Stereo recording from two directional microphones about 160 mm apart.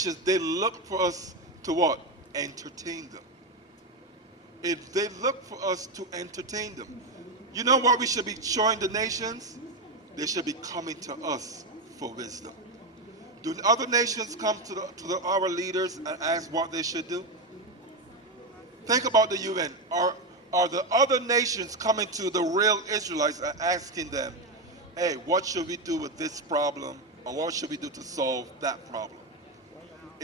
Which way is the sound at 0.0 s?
20° right (ahead or behind).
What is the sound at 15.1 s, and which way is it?
A man's voice, 20° right (ahead or behind).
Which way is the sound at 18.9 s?
20° right (ahead or behind).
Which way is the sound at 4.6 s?
20° right (ahead or behind).